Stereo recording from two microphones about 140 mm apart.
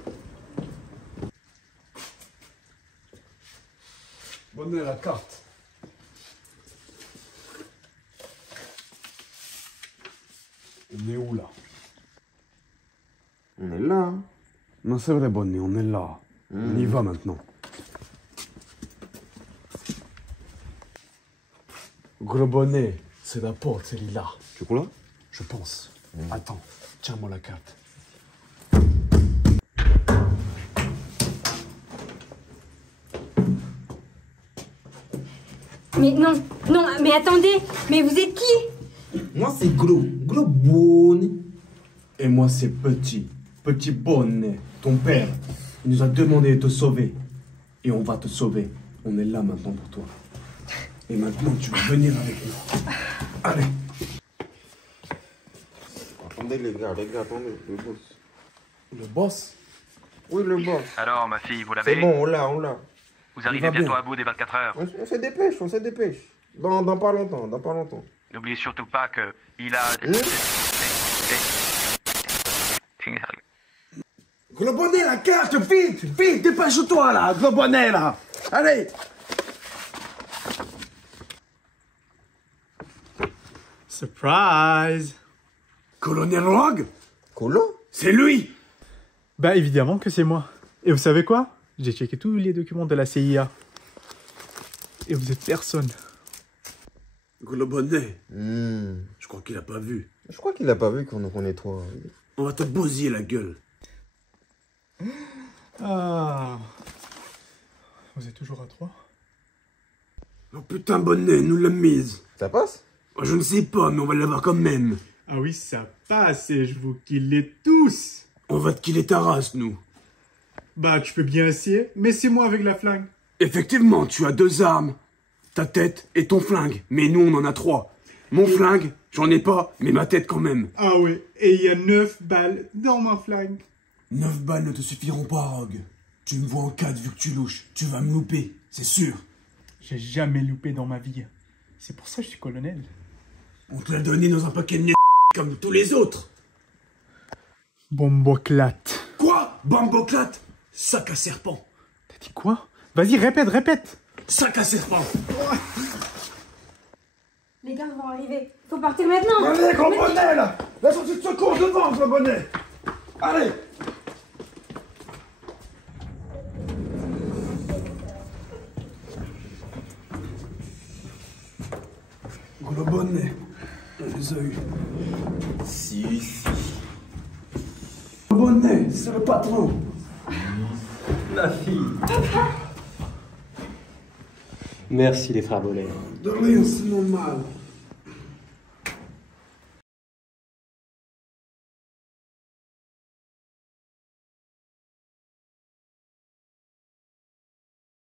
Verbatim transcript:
Bonne la carte. On est où là? On est là. Hein. Non, c'est vrai, Bonnet, on est là. Mmh. On y va maintenant. Gros Bonnet, c'est la porte, c'est là. Tu crois? Je pense. Mmh. Attends, tiens-moi la carte. Mais non, non, mais attendez, mais vous êtes qui? Moi c'est Gros, Gros Bonnet. Et moi c'est Petit, Petit Bonnet, ton père. Il nous a demandé de te sauver. Et on va te sauver. On est là maintenant pour toi. Et maintenant tu vas venir avec nous. Allez. Attendez les gars, les gars, attendez, le boss. Le boss? Oui, le boss. Alors ma fille, vous l'avez? C'est bon, on l'a, on l'a. Vous arrivez bientôt bien. À bout des vingt-quatre heures. On, on se dépêche, on se dépêche. Dans, dans pas longtemps, dans pas longtemps. N'oubliez surtout pas que il a... Gros Bonnet, la carte, vite, vite, dépêche-toi là, Gros Bonnet là. Allez. Surprise. Colonel Rogue? Colo? C'est lui. Bah évidemment que c'est moi. Et vous savez quoi? J'ai checké tous les documents de la C I A. Et vous êtes personne. Gros Bonnet. Mmh. Je crois qu'il a pas vu. Je crois qu'il a pas vu qu'on qu est toi. On va te bousiller la gueule. Ah. Vous êtes toujours à trois? Oh putain, Bonnet, nous l'a mise. Ça passe? Oh, je ne sais pas, mais on va l'avoir quand même. Ah oui, ça passe et je vous kill les tous. On va te killer ta race, nous. Bah, tu peux bien essayer, mais c'est moi avec la flingue. Effectivement, tu as deux armes. Ta tête et ton flingue. Mais nous, on en a trois. Mon et... flingue, j'en ai pas, mais ma tête quand même. Ah ouais, et il y a neuf balles dans ma flingue. Neuf balles ne te suffiront pas, Rogue. Tu me vois en quatre vu que tu louches. Tu vas me louper, c'est sûr. J'ai jamais loupé dans ma vie. C'est pour ça que je suis colonel. On te l'a donné dans un paquet de n*** comme tous les autres. Bomboclate. Quoi? Bomboclate? Sac à serpent. T'as dit quoi? Vas-y, répète, répète. Sac à serpent. Les gars vont arriver. Faut partir maintenant. Allez, Gros Bonnet, là. La sortie de secours devant, Gros Bonnet. Allez. Gros Bonnet. On les a eu. Si, si. Gros Bonnet, c'est le patron. La fille. Merci les frères Bonnet. De rien, c'est normal.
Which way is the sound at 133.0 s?
90° right.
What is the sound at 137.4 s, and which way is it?
Speech, 45° right (ahead or behind).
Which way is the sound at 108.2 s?
5° left (ahead or behind).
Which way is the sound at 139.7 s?
5° left (ahead or behind).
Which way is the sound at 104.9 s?
5° left (ahead or behind).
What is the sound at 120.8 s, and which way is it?
Speech, 90° right.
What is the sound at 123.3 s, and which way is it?
Speech, centre (ahead or behind).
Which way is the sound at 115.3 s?
90° right.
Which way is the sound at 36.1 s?
10° left (ahead or behind).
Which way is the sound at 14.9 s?
Centre (ahead or behind).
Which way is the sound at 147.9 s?
5° left (ahead or behind).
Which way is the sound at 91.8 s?
5° left (ahead or behind).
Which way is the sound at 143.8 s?
50° right (ahead or behind).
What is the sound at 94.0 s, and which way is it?
Crumpling, 5° left (ahead or behind).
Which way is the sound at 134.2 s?
45° right (ahead or behind).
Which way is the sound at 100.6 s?
25° left (ahead or behind).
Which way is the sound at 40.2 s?
15° left (ahead or behind).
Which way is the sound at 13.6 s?
25° right (ahead or behind).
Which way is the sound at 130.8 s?
90° right.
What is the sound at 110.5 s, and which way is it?
Speech, 10° right (ahead or behind).